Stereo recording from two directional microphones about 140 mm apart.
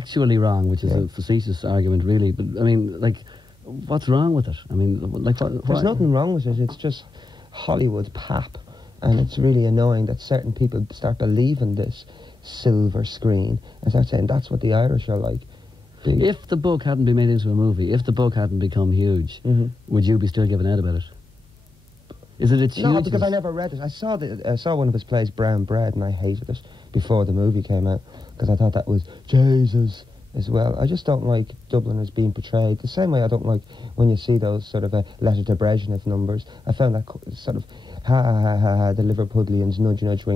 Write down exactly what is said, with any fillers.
factually wrong, which is yeah. a facetious argument, really. But I mean, like, what's wrong with it? I mean, like, what, what? There's nothing wrong with it. It's just Hollywood's pap, and it's really annoying that certain people start believing this silver screen and start saying that's what the Irish are like. Big. If the book hadn't been made into a movie, if the book hadn't become huge, mm-hmm. would you be still giving out about it? Is it its huge? No, because I never read it. I saw the, I saw one of his plays, Brown Bread, and I hated it before the movie came out because I thought that was Jesus as well. I just don't like Dubliners being portrayed the same way I don't like when you see those sort of uh, Letter to Brezhnev numbers. I found that sort of ha ha ha ha, the Liverpudlians nudge nudge wink.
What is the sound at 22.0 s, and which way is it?
A man's voice, 30° right (ahead or behind).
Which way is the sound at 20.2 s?
30° right (ahead or behind).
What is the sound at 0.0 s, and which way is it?
A man's voice, 30° right (ahead or behind).